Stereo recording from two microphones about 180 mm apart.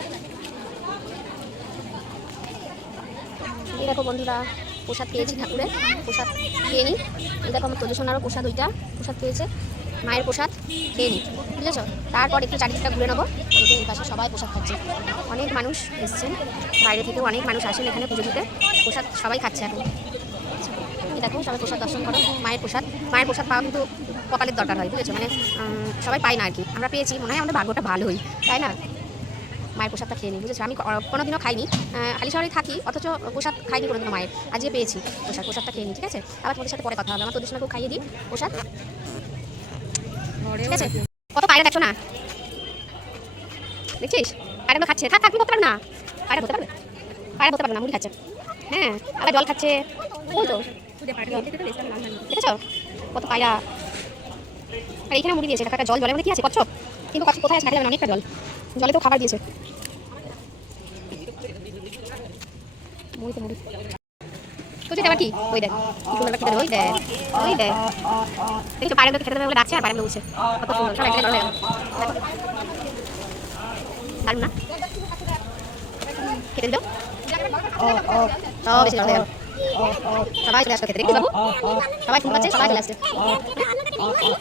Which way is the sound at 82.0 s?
10° left (ahead or behind).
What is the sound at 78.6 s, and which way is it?
A woman's voice, 15° left (ahead or behind).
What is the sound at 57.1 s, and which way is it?
Speech, 20° left (ahead or behind).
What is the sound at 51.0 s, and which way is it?
A woman's voice, 65° right (ahead or behind).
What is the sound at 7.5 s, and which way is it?
Speech, 15° left (ahead or behind).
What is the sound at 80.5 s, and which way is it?
A woman's voice, 15° left (ahead or behind).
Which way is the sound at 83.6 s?
30° right (ahead or behind).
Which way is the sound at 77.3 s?
60° left (ahead or behind).